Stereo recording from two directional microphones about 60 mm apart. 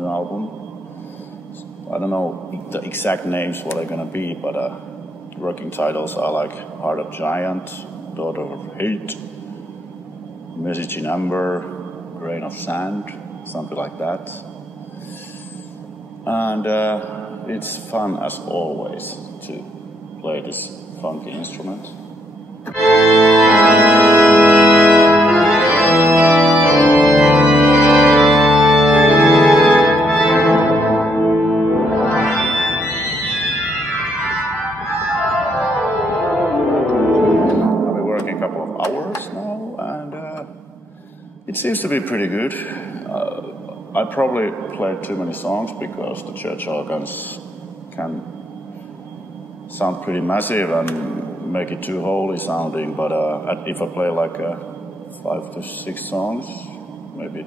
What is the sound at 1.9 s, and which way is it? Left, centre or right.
A man's voice, left.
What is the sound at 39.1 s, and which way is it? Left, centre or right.
A man's voice, left.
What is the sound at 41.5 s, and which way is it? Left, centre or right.
A man's voice, left.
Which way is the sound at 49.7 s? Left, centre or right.
Left.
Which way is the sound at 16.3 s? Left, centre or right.
Left.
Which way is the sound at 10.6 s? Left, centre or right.
Left.